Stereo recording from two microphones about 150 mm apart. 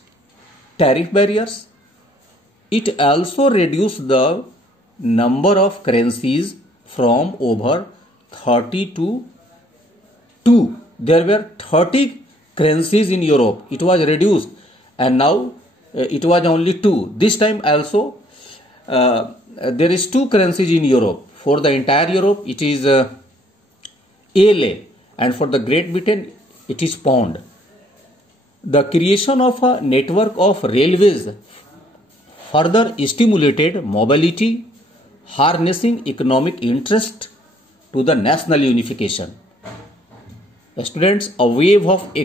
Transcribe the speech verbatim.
tariff barriers. It also reduced the number of currencies from over thirty to two. There were thirty currencies in Europe. It was reduced and now uh, it was only two. This time also uh, there is two currencies in Europe. For the entire Europe it is uh, A L A, and for the Great Britain it is pound. The creation of a network of railways further stimulated mobility, harnessing economic interest to the national unification. Students, a wave of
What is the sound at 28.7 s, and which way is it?
Speech, 40° left (ahead or behind).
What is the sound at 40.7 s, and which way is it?
Speech, 40° left (ahead or behind).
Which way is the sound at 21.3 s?
35° left (ahead or behind).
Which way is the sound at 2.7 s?
40° left (ahead or behind).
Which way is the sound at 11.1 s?
40° left (ahead or behind).